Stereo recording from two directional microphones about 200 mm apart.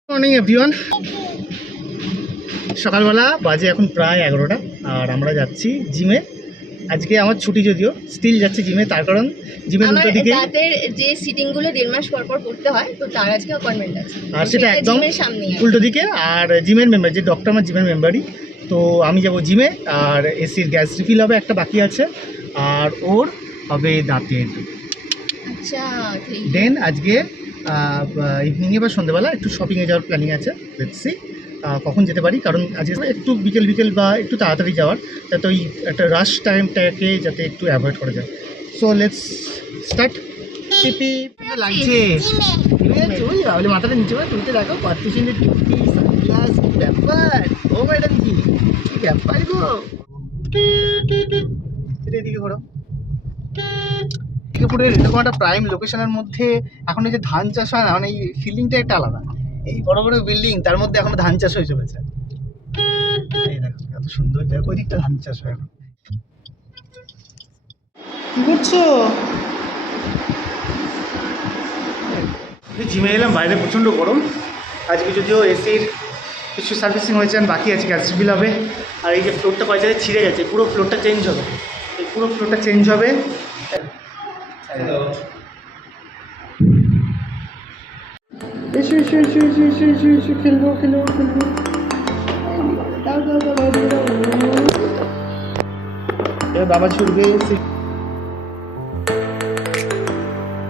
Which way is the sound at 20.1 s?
5° right (ahead or behind).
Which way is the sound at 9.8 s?
20° left (ahead or behind).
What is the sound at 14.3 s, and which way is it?
Speech, 5° right (ahead or behind).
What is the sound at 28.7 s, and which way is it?
Speech, 5° right (ahead or behind).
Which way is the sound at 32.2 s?
5° right (ahead or behind).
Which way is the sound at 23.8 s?
5° right (ahead or behind).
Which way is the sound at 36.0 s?
Centre (ahead or behind).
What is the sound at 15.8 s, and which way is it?
Speech, centre (ahead or behind).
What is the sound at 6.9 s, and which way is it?
Speech, centre (ahead or behind).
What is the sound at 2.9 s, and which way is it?
Speech, centre (ahead or behind).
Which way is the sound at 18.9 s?
5° right (ahead or behind).